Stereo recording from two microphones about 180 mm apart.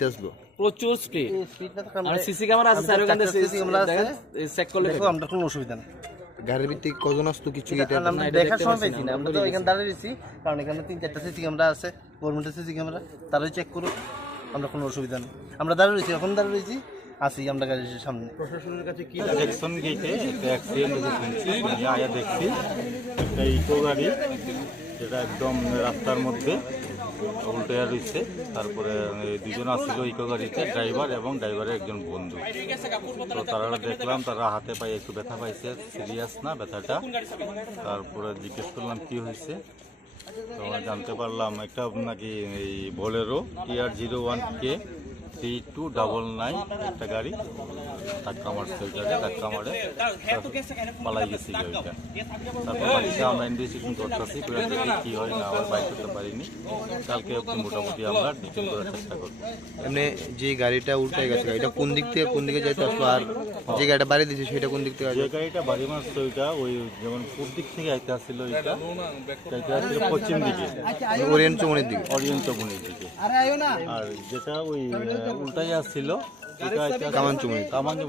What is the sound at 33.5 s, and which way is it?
A man's voice, 10° right (ahead or behind).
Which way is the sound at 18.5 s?
60° left (ahead or behind).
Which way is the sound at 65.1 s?
Centre (ahead or behind).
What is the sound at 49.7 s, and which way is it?
A man's voice, 55° left (ahead or behind).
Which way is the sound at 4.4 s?
30° left (ahead or behind).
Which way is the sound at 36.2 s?
10° right (ahead or behind).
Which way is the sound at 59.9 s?
35° right (ahead or behind).